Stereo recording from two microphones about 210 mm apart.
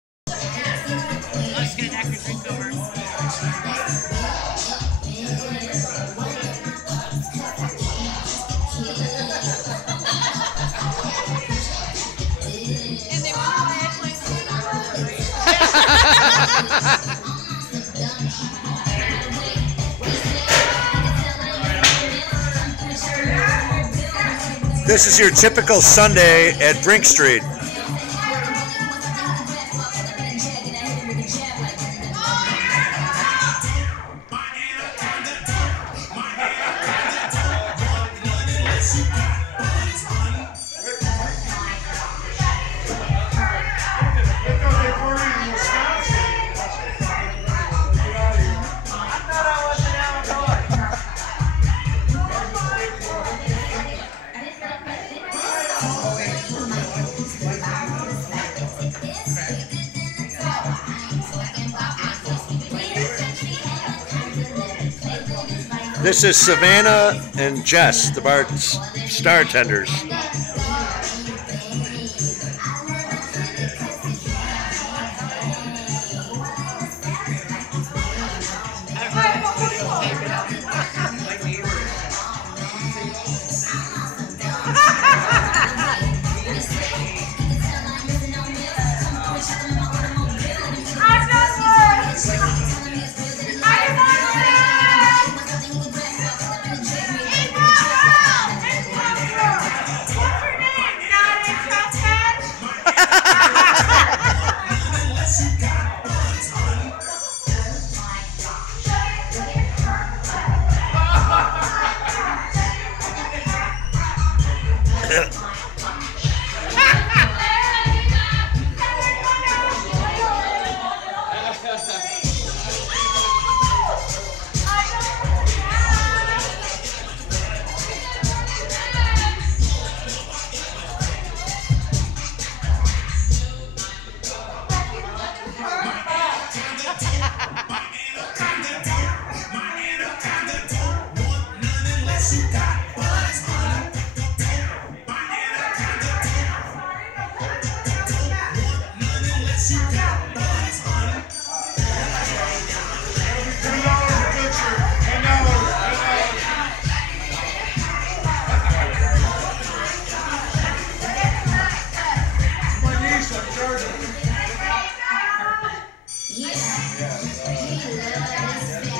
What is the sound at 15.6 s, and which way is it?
Music, 45° left (ahead or behind).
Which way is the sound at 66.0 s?
45° left (ahead or behind).